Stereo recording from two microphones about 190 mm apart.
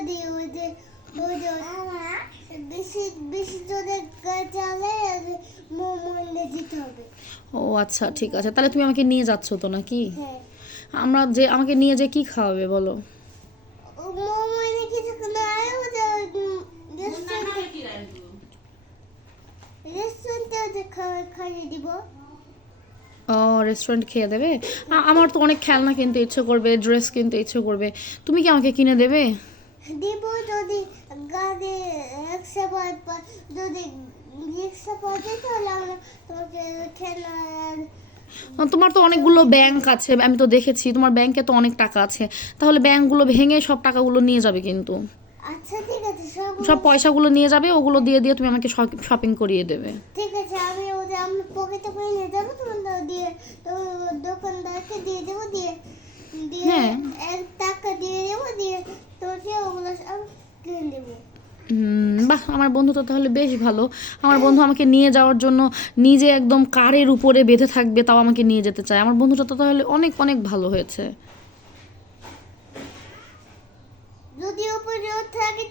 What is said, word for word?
ও আচ্ছা ঠিক আছে, তাহলে তুমি আমাকে নিয়ে যাচ্ছ তো নাকি? আমরা যে আমাকে নিয়ে যে কি খাওয়াবে বলো? ও রেস্টুরেন্ট খেয়ে দেবে? আমার তো অনেক খেলনা কিনতে ইচ্ছে করবে, ড্রেস কিনতে ইচ্ছে করবে, তুমি কি আমাকে কিনে দেবে? দিব যদি গাড়ি রিক্সা পাই, যদি রিক্সা পাই তাহলে আমরা তোমাকে খেলনা। তোমার তো অনেকগুলো ব্যাংক আছে, আমি তো দেখেছি তোমার ব্যাংকে তো অনেক টাকা আছে, তাহলে ব্যাংকগুলো ভেঙে সব টাকাগুলো নিয়ে যাবে কিন্তু। আচ্ছা ঠিক আছে, সব সব পয়সাগুলো নিয়ে যাবে, ওগুলো দিয়ে দিয়ে তুমি আমাকে শপিং করিয়ে দেবে। ঠিক আছে, আমি ওটা আমি পকেটে করে নিয়ে যাব, তোমার দিয়ে তো দোকানদারকে দিয়ে দেব, দিয়ে দিয়ে এক টাকা দিয়ে দেব, দিয়ে তোকে ওগুলো সব কিনে দেব। হুম বাহ, আমার বন্ধু তো তাহলে বেশ ভালো। আমার বন্ধু আমাকে নিয়ে যাওয়ার জন্য নিজে একদম কারের উপরে বেঁধে থাকবে, তাও আমাকে নিয়ে যেতে চায়। আমার বন্ধুটা তো তাহলে অনেক অনেক ভালো হয়েছে। যদি উপরে থাকে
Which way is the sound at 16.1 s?
20° left (ahead or behind).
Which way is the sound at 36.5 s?
15° left (ahead or behind).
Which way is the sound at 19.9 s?
15° left (ahead or behind).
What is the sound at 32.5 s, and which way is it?
A child's voice, 15° left (ahead or behind).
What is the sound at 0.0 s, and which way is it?
Child singing, 15° left (ahead or behind).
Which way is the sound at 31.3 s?
15° left (ahead or behind).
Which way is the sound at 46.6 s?
45° left (ahead or behind).